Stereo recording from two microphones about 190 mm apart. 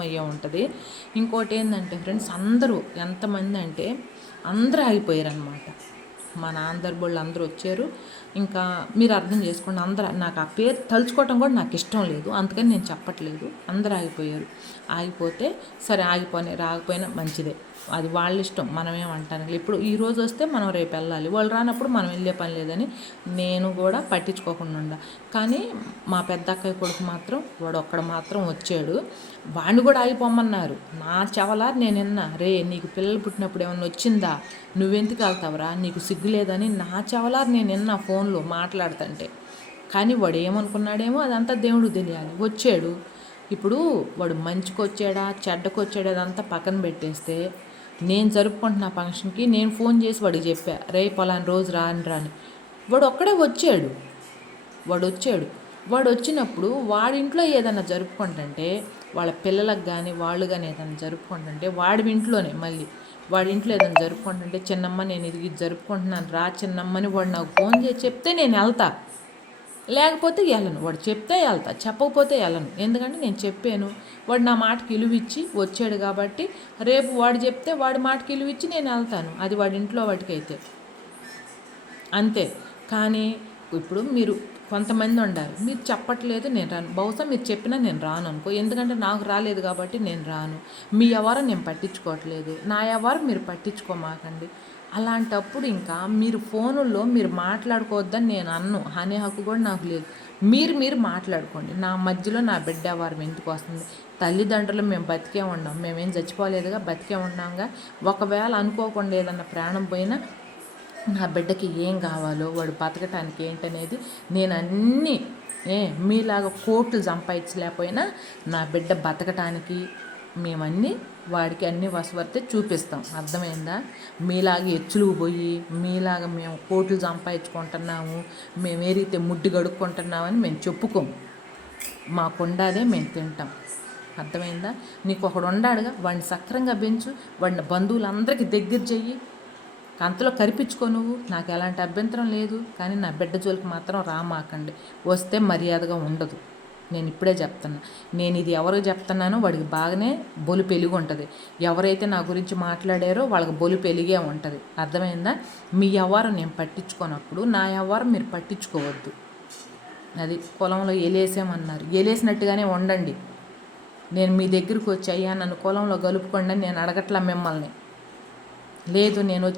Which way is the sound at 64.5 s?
30° left (ahead or behind).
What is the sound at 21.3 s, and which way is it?
A woman's voice, 30° left (ahead or behind).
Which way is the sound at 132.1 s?
30° left (ahead or behind).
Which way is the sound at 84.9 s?
30° left (ahead or behind).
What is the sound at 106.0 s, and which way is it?
A woman's voice, 25° left (ahead or behind).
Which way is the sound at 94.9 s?
25° left (ahead or behind).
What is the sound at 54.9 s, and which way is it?
A woman's voice, 30° left (ahead or behind).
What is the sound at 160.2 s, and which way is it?
A woman's voice, 25° left (ahead or behind).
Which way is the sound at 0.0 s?
35° left (ahead or behind).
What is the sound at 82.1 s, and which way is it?
A woman's voice, 30° left (ahead or behind).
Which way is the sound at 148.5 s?
25° left (ahead or behind).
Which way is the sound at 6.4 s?
30° left (ahead or behind).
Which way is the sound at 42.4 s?
30° left (ahead or behind).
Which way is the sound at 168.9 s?
25° left (ahead or behind).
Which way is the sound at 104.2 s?
25° left (ahead or behind).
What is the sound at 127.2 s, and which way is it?
Speech, 25° left (ahead or behind).